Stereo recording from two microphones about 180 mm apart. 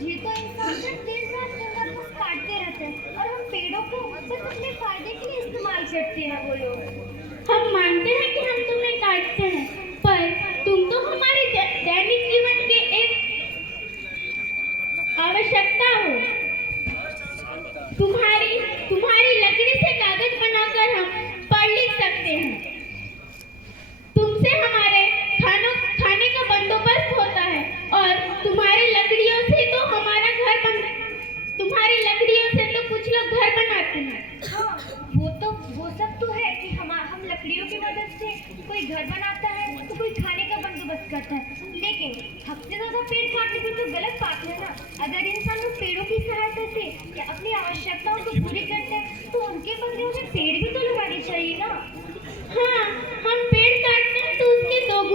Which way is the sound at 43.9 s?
50° left (ahead or behind).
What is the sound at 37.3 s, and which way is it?
A woman's voice, 50° left (ahead or behind).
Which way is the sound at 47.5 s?
55° left (ahead or behind).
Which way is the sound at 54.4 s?
30° left (ahead or behind).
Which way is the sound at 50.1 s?
50° left (ahead or behind).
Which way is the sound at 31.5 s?
50° left (ahead or behind).